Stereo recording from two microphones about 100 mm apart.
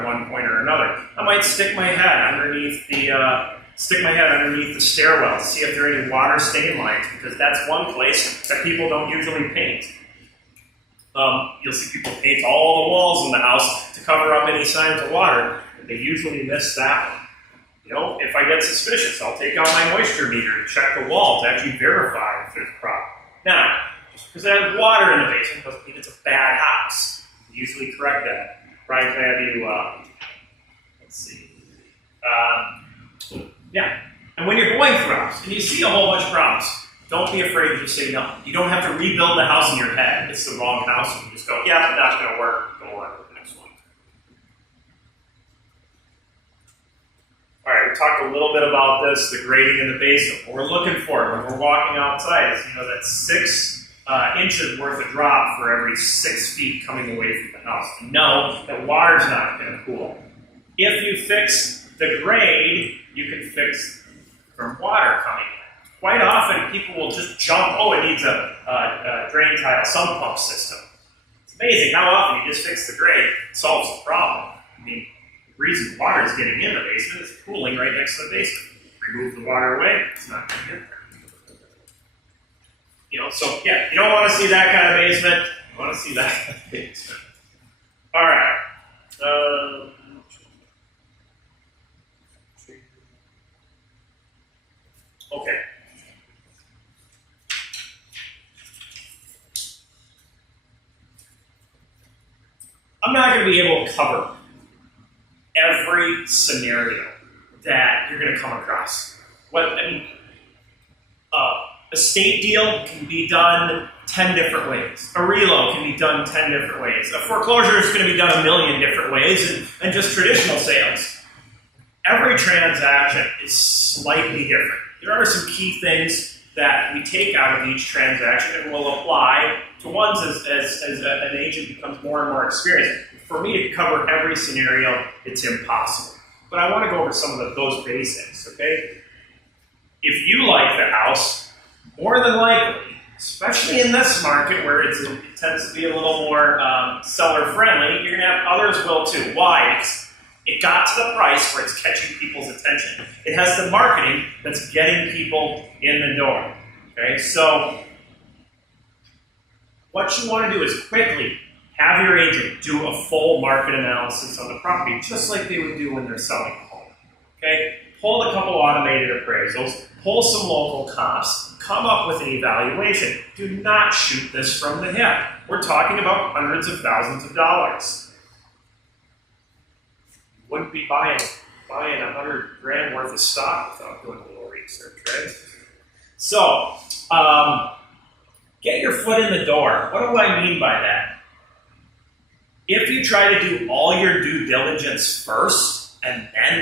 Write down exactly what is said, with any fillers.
at one point or another. I might stick my head underneath the uh, stick my head underneath the stairwell to see if there are any water stain lines, because that's one place that people don't usually paint. Um, you'll see people paint all the walls in the house to cover up any signs of water, and they usually miss that one. You know, if I get suspicious, I'll take out my moisture meter and check the wall to actually verify if there's a problem. Now, just because I have water in the basement doesn't mean it's a bad house. We usually correct that. Brian's going to have you, uh, let's see. Um, yeah, and when you're going through a house and you see a whole bunch of problems, don't be afraid to just say no. You don't have to rebuild the house in your head. It's the wrong house, and you just go, yeah, that's going to work. Go on to the next one. All right, we talked a little bit about this, the grading in the basement. What we're looking for when we're walking outside is, you know, that six uh, inches worth of drop for every six feet coming away from the house. To know that water's not going to cool. If you fix the grade, you can fix from water coming in. Quite often, people will just jump, oh, it needs a, a, a drain tile sump pump system. It's amazing how often you just fix the grade, it solves the problem. I mean, the reason water is getting in the basement is cooling right next to the basement. Remove the water away, it's not going to get there. You know, so yeah, you don't want to see that kind of basement. You want to see that kind of basement. All right. Um, okay. I'm not going to be able to cover every scenario that you're going to come across. What I mean, uh, a state deal can be done ten different ways. A relo can be done ten different ways. A foreclosure is going to be done a million different ways, and, and just traditional sales. Every transaction is slightly different. There are some key things that we take out of each transaction and will apply to ones as, as, as an agent becomes more and more experienced. For me to cover every scenario, it's impossible. But I want to go over some of the, those basics, okay? If you like the house, more than likely, especially in this market where it's, it tends to be a little more um, seller-friendly, you're going to have others will too. Why? It's, it got to the price where it's catching people's attention. It has the marketing that's getting people in the door. Okay, so what you want to do is quickly have your agent do a full market analysis on the property, just like they would do when they're selling a home. Okay, pull a couple automated appraisals, pull some local comps, come up with an evaluation. Do not shoot this from the hip. We're talking about hundreds of thousands of dollars. Wouldn't be buying buying a hundred grand worth of stock without doing a little research, right? So, um, get your foot in the door. What do I mean by that? If you try to do all your due diligence first and then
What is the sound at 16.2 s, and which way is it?
Speech, centre (ahead or behind).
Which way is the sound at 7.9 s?
20° right (ahead or behind).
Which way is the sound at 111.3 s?
Centre (ahead or behind).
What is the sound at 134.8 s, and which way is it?
A man's voice, 15° right (ahead or behind).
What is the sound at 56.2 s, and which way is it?
A man's voice, 5° right (ahead or behind).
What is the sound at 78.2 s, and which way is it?
A man's voice, centre (ahead or behind).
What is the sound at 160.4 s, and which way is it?
A man's voice, 10° right (ahead or behind).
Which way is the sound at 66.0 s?
20° right (ahead or behind).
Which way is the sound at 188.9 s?
5° right (ahead or behind).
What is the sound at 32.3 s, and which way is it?
Speech, 5° right (ahead or behind).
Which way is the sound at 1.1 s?
15° right (ahead or behind).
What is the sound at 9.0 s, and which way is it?
A man's voice, 15° right (ahead or behind).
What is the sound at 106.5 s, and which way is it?
Speech, centre (ahead or behind).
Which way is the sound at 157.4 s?
Centre (ahead or behind).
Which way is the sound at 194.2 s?
15° right (ahead or behind).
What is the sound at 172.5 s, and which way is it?
A man's voice, 10° right (ahead or behind).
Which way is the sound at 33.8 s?
Centre (ahead or behind).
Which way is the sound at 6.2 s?
10° right (ahead or behind).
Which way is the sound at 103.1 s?
5° right (ahead or behind).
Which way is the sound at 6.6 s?
Centre (ahead or behind).